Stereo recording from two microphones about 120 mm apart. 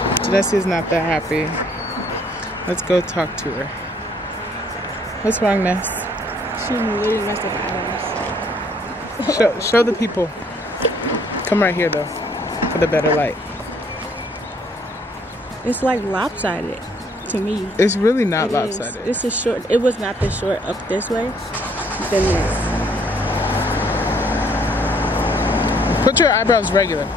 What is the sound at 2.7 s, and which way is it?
Speech, 10° right (ahead or behind).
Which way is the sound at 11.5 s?
20° left (ahead or behind).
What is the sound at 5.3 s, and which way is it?
Speech, 10° right (ahead or behind).